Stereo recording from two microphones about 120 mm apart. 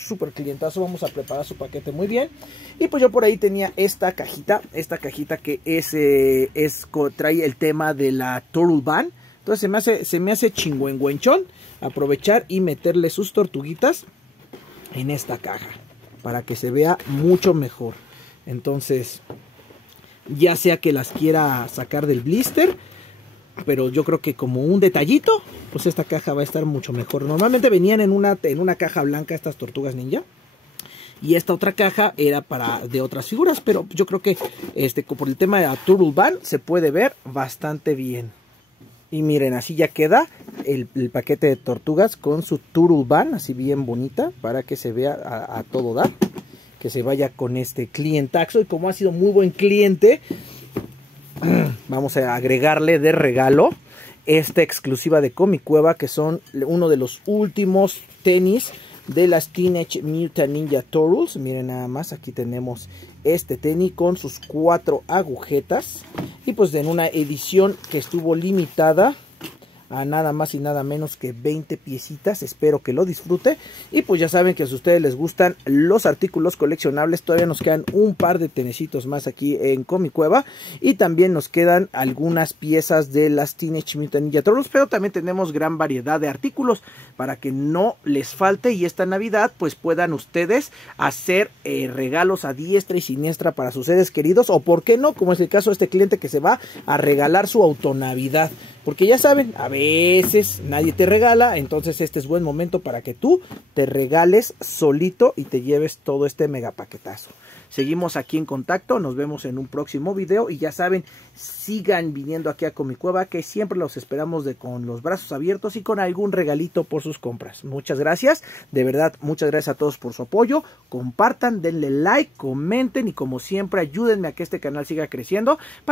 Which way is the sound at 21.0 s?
60° left (ahead or behind).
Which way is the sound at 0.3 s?
45° left (ahead or behind).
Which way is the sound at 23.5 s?
75° left (ahead or behind).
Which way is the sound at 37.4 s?
Centre (ahead or behind).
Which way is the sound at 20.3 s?
65° left (ahead or behind).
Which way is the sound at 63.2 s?
30° left (ahead or behind).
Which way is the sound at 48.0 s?
65° left (ahead or behind).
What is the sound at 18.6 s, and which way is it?
Speech, 90° left.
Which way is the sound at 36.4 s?
20° left (ahead or behind).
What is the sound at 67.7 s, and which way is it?
Speech, 35° left (ahead or behind).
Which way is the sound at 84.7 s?
5° left (ahead or behind).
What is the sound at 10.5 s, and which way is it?
Speech, 85° left.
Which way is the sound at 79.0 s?
35° left (ahead or behind).